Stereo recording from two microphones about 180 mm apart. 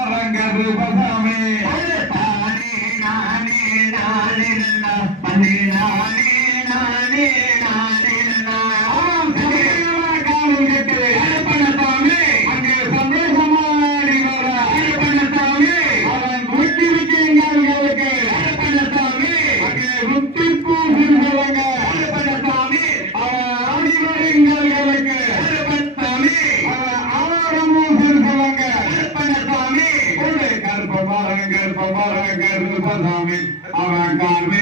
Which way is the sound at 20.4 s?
30° right (ahead or behind).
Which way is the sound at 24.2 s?
30° right (ahead or behind).